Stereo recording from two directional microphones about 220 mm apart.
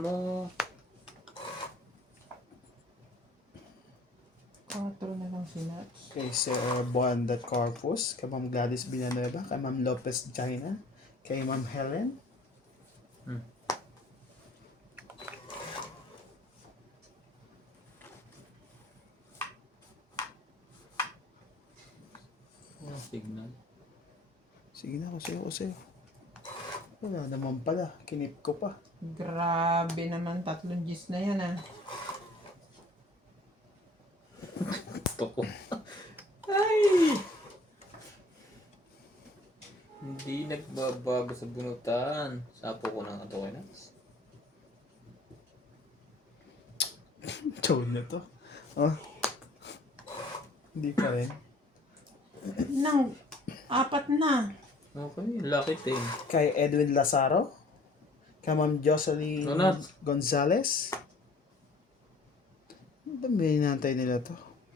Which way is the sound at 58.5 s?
40° left (ahead or behind).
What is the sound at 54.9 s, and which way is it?
Speech, 15° left (ahead or behind).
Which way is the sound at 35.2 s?
20° left (ahead or behind).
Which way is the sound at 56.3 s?
40° left (ahead or behind).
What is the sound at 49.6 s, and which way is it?
Ratchet, 55° left (ahead or behind).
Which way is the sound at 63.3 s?
40° left (ahead or behind).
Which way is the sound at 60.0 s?
40° left (ahead or behind).